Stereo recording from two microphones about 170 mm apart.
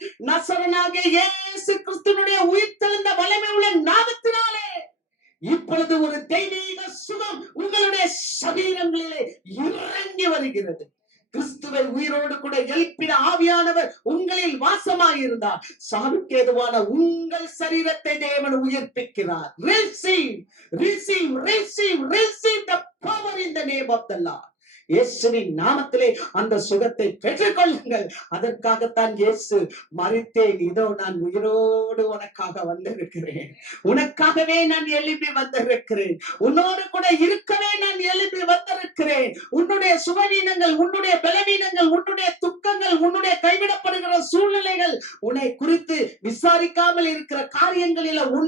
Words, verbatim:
நசரனாகிய இயேசு கிறிஸ்துவினுடைய உயிர்த்தெழுந்த வல்லமை உள்ள நாமத்தினாலே இப்பொழுது ஒரு தெய்வீக சுகம் உங்களுடைய சரீரங்களிலே இறங்கி வருகிறது. கிறிஸ்துவை உயிரோடு கூட எழுப்பின ஆவியானவர் உங்களில் வாசமாயிருந்தார். சாவுக்கு ஏதுவான உங்கள் சரீரத்தை தேவன் உயிர்ப்பிக்கிறார். Receive, receive, receive, receive the power in the name of the Lord. இயேசுவின் நாமத்திலே அந்த சுகத்தை பெற்றுக் கொள்ளுங்கள். அதற்காகத்தான் இயேசு மரித்தேன், இதோ நான் உயிரோடு உனக்காக வந்திருக்கிறேன், உனக்காகவே நான் எழுப்பி வந்திருக்கிறேன், உன்னோடு கூட இருக்கவே நான் எழுப்பி வந்திருக்கிறேன். உன்னுடைய சுகவீனங்கள், உன்னுடைய பலவீனங்கள், உன்னுடைய துக்கங்கள், உன்னுடைய கைவிடப்படுகிற சூழ்நிலைகள், உன்னை குறித்து விசாரிக்காமல் இருக்கிற காரியங்களில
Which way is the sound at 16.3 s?
40° left (ahead or behind).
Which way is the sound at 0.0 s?
40° left (ahead or behind).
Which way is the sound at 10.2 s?
40° left (ahead or behind).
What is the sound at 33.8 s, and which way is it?
Speech, 40° left (ahead or behind).